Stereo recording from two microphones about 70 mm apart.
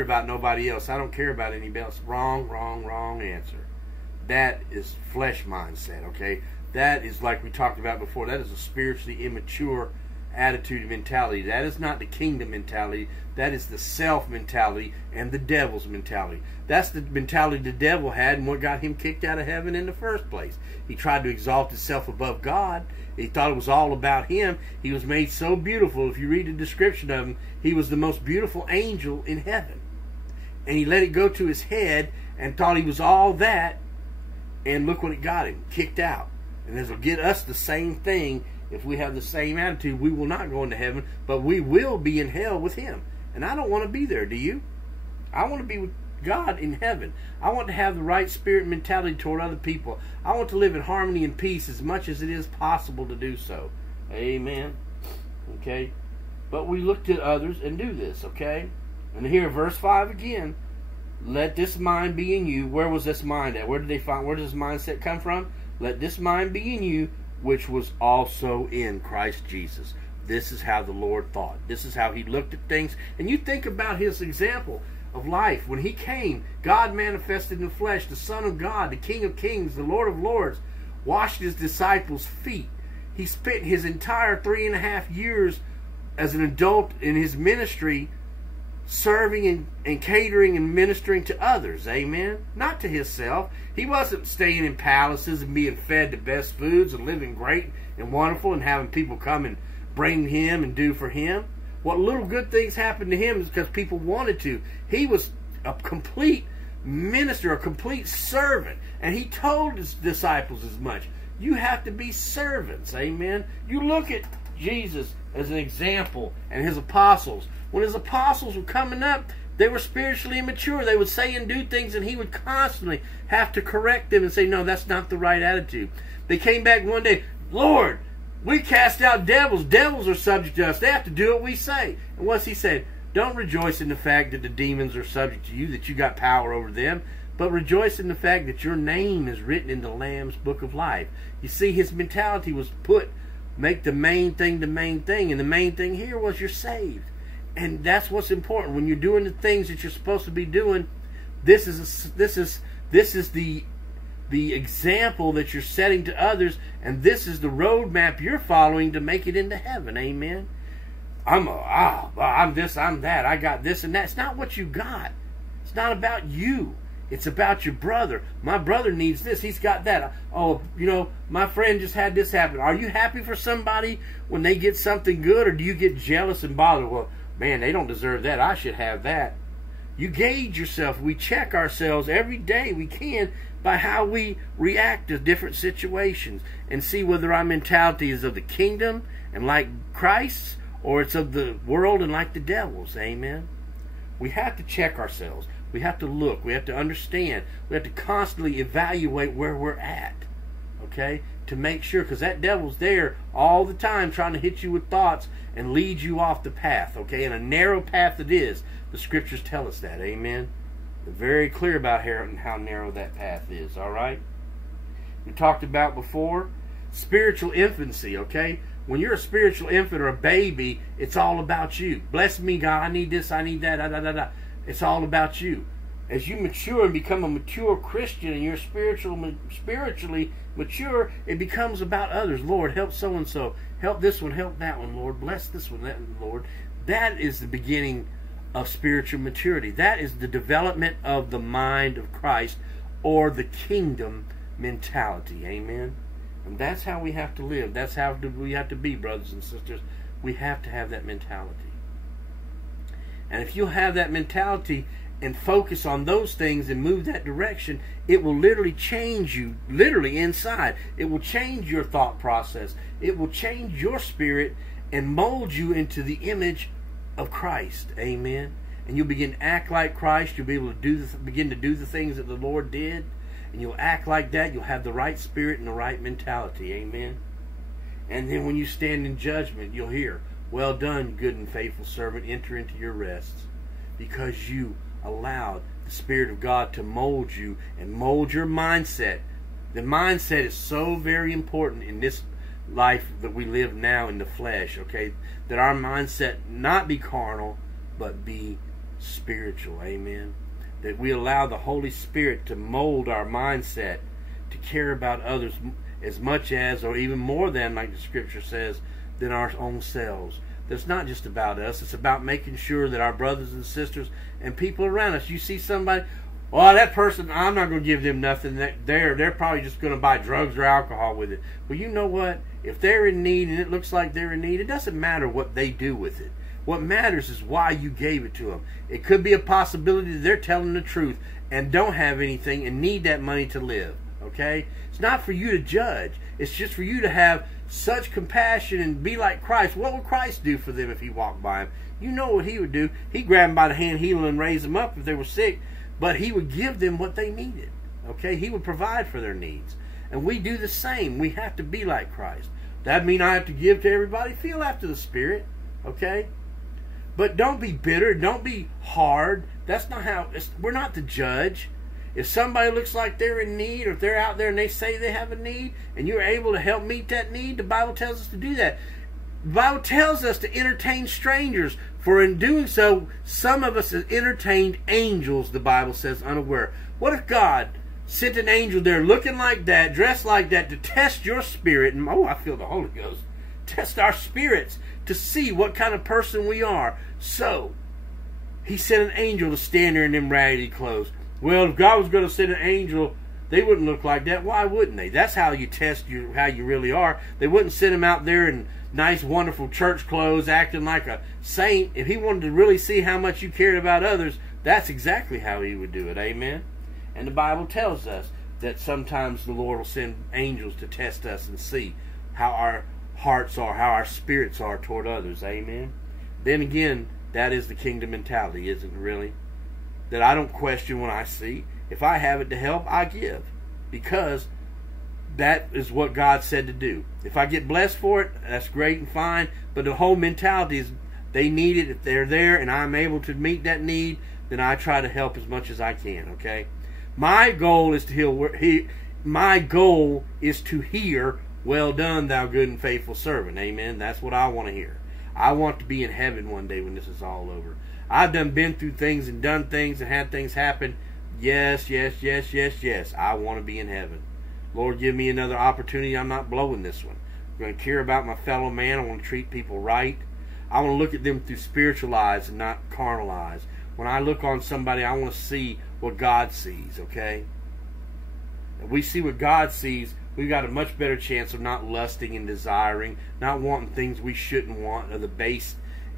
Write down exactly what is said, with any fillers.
about nobody else. I don't care about anybody else. Wrong, wrong, wrong answer. That is flesh mindset, okay? That is, like we talked about before, that is a spiritually immature attitude and mentality. That is not the kingdom mentality. That is the self mentality and the devil's mentality. That's the mentality the devil had and what got him kicked out of heaven in the first place. He tried to exalt himself above God. He thought it was all about him. He was made so beautiful. If you read the description of him, he was the most beautiful angel in heaven. And he let it go to his head and thought he was all that. And look what it got him. Kicked out. And this will get us the same thing. If we have the same attitude, we will not go into heaven, but we will be in hell with him. And I don't want to be there, do you? I want to be with God in heaven. I want to have the right spirit and mentality toward other people. I want to live in harmony and peace as much as it is possible to do so. Amen. Okay? But we look to others and do this, okay? And here, verse five again. Let this mind be in you. Where was this mind at? Where did they find, where does this mindset come from? Let this mind be in you, which was also in Christ Jesus. This is how the Lord thought. This is how he looked at things. And you think about his example of life. When he came, God manifested in the flesh, the Son of God, the King of Kings, the Lord of Lords, washed his disciples' feet. He spent his entire three and a half years as an adult in his ministry serving and, and catering and ministering to others, amen? Not to himself. He wasn't staying in palaces and being fed the best foods and living great and wonderful and having people come and bring him and do for him. What little good things happened to him is because people wanted to. He was a complete minister, a complete servant, and he told his disciples as much. You have to be servants, amen? You look at Jesus as an example and his apostles. When his apostles were coming up, they were spiritually immature. They would say and do things, and he would constantly have to correct them and say, no, that's not the right attitude. They came back one day, Lord, we cast out devils. Devils are subject to us. They have to do what we say. And what's he said? Don't rejoice in the fact that the demons are subject to you, that you got power over them, but rejoice in the fact that your name is written in the Lamb's book of life. You see, his mentality was put, make the main thing the main thing, and the main thing here was you're saved. And that's what's important. When you're doing the things that you're supposed to be doing, this is a, this is this is the the example that you're setting to others, and this is the roadmap you're following to make it into heaven. Amen. I'm a ah, I'm this, I'm that. I got this and that. It's not what you got. It's not about you. It's about your brother. My brother needs this. He's got that. Oh, you know, my friend just had this happen. Are you happy for somebody when they get something good, or do you get jealous and bothered? Well, man, they don't deserve that. I should have that. You gauge yourself. We check ourselves every day we can by how we react to different situations and see whether our mentality is of the kingdom and like Christ's, or it's of the world and like the devil's. Amen. We have to check ourselves. We have to look. We have to understand. We have to constantly evaluate where we're at. Okay? To make sure, because that devil's there all the time trying to hit you with thoughts and lead you off the path. Okay? And a narrow path it is. The scriptures tell us that. Amen? They're very clear about how narrow that path is. Alright? We talked about before spiritual infancy. Okay? When you're a spiritual infant or a baby, it's all about you. Bless me, God. I need this. I need that. Da, da, da, da. It's all about you. As you mature and become a mature Christian and you're spiritual, spiritually mature, it becomes about others. Lord, help so-and-so. Help this one. Help that one, Lord. Bless this one, that one, Lord. That is the beginning of spiritual maturity. That is the development of the mind of Christ, or the kingdom mentality. Amen? And that's how we have to live. That's how we have to be, brothers and sisters. We have to have that mentality. And if you'll have that mentality and focus on those things and move that direction, it will literally change you, literally inside. It will change your thought process. It will change your spirit and mold you into the image of Christ. Amen. And you'll begin to act like Christ. You'll be able to do the, begin to do the things that the Lord did. And you'll act like that. You'll have the right spirit and the right mentality. Amen. And then when you stand in judgment, you'll hear, "Well done, good and faithful servant. Enter into your rest." Because you allowed the Spirit of God to mold you and mold your mindset. The mindset is so very important in this life that we live now in the flesh, okay? That our mindset not be carnal, but be spiritual. Amen. That we allow the Holy Spirit to mold our mindset to care about others as much as, or even more than, like the Scripture says, than our own selves. That's not just about us. It's about making sure that our brothers and sisters and people around us, you see somebody, "Oh, that person, I'm not going to give them nothing. They're, they're probably just going to buy drugs or alcohol with it." Well, you know what? If they're in need and it looks like they're in need, it doesn't matter what they do with it. What matters is why you gave it to them. It could be a possibility that they're telling the truth and don't have anything and need that money to live. Okay? It's not for you to judge. It's just for you to have such compassion and be like Christ. What would Christ do for them if he walked by them? You know what he would do. He'd grab them by the hand, heal them, and raise them up if they were sick. But he would give them what they needed. Okay? He would provide for their needs. And we do the same. We have to be like Christ. That mean I have to give to everybody? Feel after the Spirit. Okay? But don't be bitter. Don't be hard. That's not how... It's, we're not the judge. If somebody looks like they're in need, or if they're out there and they say they have a need, and you're able to help meet that need, the Bible tells us to do that. The Bible tells us to entertain strangers, for in doing so, some of us have entertained angels, the Bible says, unaware. What if God sent an angel there looking like that, dressed like that, to test your spirit? And, oh, I feel the Holy Ghost. Test our spirits to see what kind of person we are. So, he sent an angel to stand there in them raggedy clothes. Well, if God was going to send an angel, they wouldn't look like that. Why wouldn't they? That's how you test you, how you really are. They wouldn't send him out there in nice, wonderful church clothes, acting like a saint. If he wanted to really see how much you cared about others, that's exactly how he would do it. Amen? And the Bible tells us that sometimes the Lord will send angels to test us and see how our hearts are, how our spirits are toward others. Amen? Then again, that is the kingdom mentality, isn't it really? That I don't question when I see. If I have it to help, I give. Because that is what God said to do. If I get blessed for it, that's great and fine. But the whole mentality is they need it. If they're there and I'm able to meet that need, then I try to help as much as I can. Okay? My goal is to heal. He, my goal is to hear, "Well done, thou good and faithful servant." Amen. That's what I want to hear. I want to be in heaven one day when this is all over. I've done been through things and done things and had things happen. Yes, yes, yes, yes, yes. I want to be in heaven. Lord, give me another opportunity. I'm not blowing this one. I'm going to care about my fellow man. I want to treat people right. I want to look at them through spiritual eyes and not carnal eyes. When I look on somebody, I want to see what God sees, okay? If we see what God sees, we've got a much better chance of not lusting and desiring, not wanting things we shouldn't want, or the base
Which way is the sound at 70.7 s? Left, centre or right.
Centre.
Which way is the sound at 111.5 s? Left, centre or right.
Centre.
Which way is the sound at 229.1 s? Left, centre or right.
Centre.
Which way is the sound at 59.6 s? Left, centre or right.
Centre.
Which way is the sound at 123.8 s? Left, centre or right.
Centre.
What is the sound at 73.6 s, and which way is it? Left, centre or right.
Speech, centre.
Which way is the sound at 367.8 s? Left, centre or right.
Centre.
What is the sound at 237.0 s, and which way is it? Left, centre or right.
Speech, centre.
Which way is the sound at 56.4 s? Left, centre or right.
Centre.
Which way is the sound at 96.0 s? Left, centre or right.
Right.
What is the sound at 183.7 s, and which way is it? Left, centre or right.
Speech, centre.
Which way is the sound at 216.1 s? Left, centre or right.
Centre.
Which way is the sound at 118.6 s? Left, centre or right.
Centre.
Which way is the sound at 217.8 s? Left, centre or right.
Centre.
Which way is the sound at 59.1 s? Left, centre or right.
Centre.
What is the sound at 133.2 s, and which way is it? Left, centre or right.
Speech, centre.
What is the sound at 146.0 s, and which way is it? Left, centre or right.
Speech, centre.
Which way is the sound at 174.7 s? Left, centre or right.
Centre.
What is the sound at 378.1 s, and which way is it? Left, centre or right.
Speech, centre.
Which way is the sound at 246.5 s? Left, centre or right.
Centre.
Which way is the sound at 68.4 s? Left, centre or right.
Centre.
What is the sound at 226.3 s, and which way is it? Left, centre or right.
Speech, centre.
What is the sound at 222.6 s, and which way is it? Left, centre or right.
Speech, left.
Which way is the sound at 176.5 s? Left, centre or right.
Left.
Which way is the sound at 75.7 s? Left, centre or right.
Right.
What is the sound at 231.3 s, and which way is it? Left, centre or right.
Speech, centre.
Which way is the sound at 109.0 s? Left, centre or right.
Right.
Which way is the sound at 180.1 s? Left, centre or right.
Centre.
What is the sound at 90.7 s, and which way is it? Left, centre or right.
Speech, centre.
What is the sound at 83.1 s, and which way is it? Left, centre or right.
A man's voice, right.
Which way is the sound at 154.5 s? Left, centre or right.
Centre.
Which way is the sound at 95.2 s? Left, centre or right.
Centre.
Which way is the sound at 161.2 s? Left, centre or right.
Centre.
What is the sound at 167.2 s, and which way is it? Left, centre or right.
Speech, centre.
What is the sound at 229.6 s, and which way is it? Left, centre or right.
Speech, centre.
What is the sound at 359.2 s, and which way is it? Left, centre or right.
Speech, centre.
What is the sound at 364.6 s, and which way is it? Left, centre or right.
Speech, centre.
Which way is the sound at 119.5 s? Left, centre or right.
Centre.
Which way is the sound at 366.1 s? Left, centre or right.
Centre.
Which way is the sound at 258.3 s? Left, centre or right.
Right.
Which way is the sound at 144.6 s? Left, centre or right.
Right.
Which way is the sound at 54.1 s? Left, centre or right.
Centre.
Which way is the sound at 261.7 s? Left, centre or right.
Centre.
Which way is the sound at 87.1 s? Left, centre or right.
Centre.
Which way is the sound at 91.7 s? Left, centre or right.
Centre.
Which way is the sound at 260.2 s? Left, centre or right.
Centre.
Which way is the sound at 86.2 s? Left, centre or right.
Centre.